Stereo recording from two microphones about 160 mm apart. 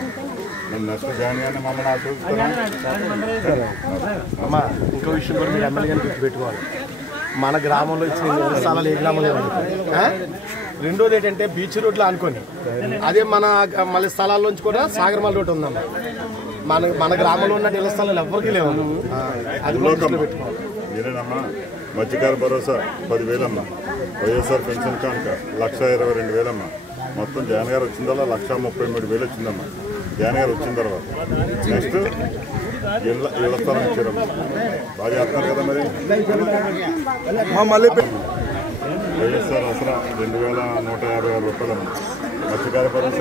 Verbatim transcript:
అమ్మ ఇంకో విషయం కూడా మీరు ఎమ్మెల్యే గారిని గుర్తుపెట్టుకోవాలి. మన గ్రామంలో ఇచ్చిన స్థలాలు ఏ గ్రామంలో రెండోది ఏంటంటే బీచ్ రోడ్లు అనుకోని అదే మన మళ్ళీ స్థలాల్లోంచి కూడా సాగర్మల్ రోడ్ ఉందన్న. మన మన గ్రామంలో ఉన్న ఇళ్ల స్థలాలు ఎవరికి లేవు. అది పెట్టుకోవాలి. మత్స్యకార భరోసా పదివేలమ్మా, వైఎస్ఆర్ పెన్షన్ కానుక లక్ష ఇరవై రెండు వేలమ్మా, మొత్తం జగన్ గారు వచ్చిందల్లా లక్ష ముప్పై మూడు వేలు వచ్చిందమ్మా. జగన్ గారు వచ్చిన తర్వాత నెక్స్ట్ ఇళ్ళ ఇళ్ల స్థలం ఇచ్చారమ్మా. బాగా చేస్తున్నారు కదా మరి. మళ్ళీ వైఎస్ఆర్ అసలు రెండు వేల నూట యాభై ఆరు రూపాయలమ్మా మత్స్యకార భరోసా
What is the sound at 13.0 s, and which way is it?
Speech, 30° right (ahead or behind).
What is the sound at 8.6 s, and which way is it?
Speech, 15° right (ahead or behind).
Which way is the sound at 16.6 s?
25° right (ahead or behind).